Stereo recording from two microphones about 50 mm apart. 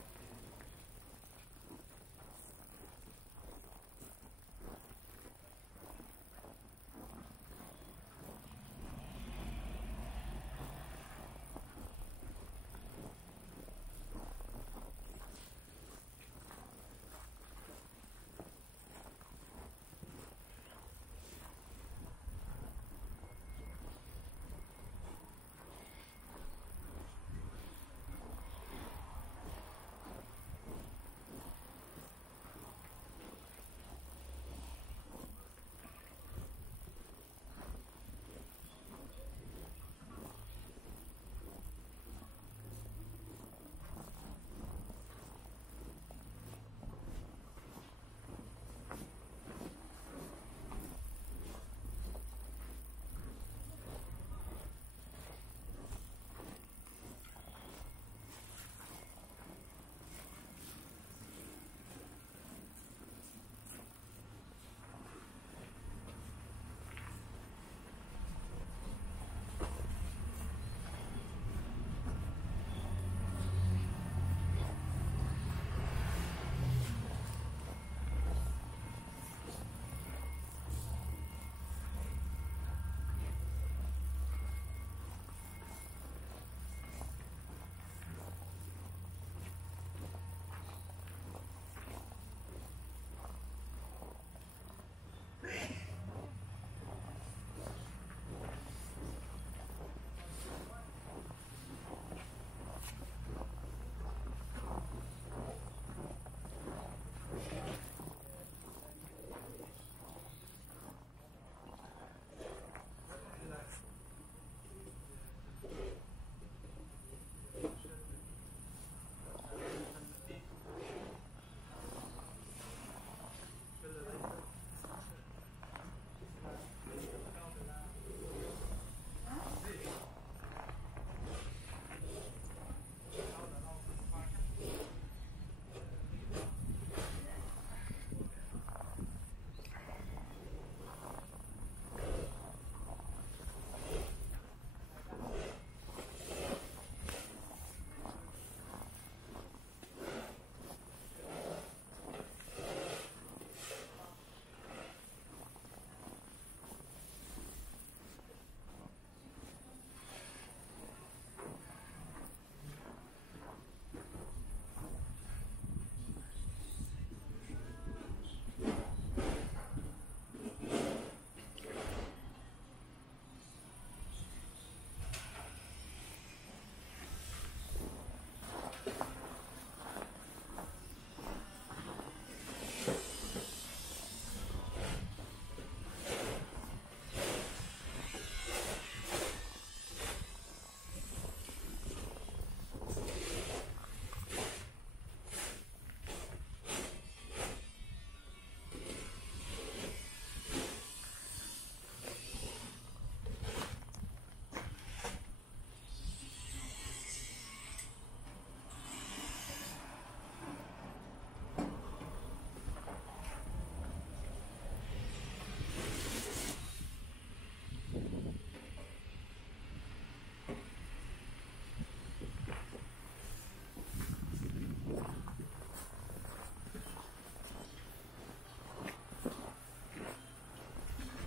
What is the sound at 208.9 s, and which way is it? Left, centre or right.
Rub, centre.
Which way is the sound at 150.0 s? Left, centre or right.
Centre.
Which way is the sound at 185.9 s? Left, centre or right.
Centre.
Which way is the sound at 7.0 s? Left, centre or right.
Right.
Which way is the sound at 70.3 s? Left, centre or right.
Right.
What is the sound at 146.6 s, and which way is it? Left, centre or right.
Walk, centre.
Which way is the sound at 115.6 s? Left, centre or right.
Centre.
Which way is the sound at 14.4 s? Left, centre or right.
Right.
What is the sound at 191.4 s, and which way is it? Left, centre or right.
Clip-clop, centre.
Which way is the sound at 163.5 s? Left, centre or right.
Right.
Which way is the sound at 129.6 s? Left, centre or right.
Centre.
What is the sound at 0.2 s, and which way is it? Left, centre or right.
Music, centre.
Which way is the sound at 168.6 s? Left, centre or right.
Centre.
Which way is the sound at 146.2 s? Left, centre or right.
Centre.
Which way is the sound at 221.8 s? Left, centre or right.
Centre.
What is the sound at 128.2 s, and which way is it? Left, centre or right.
Vehicle, centre.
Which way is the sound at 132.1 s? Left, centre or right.
Right.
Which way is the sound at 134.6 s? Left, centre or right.
Right.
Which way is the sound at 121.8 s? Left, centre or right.
Centre.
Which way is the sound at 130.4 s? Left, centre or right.
Right.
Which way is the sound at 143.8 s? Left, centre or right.
Centre.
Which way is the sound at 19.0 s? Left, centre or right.
Right.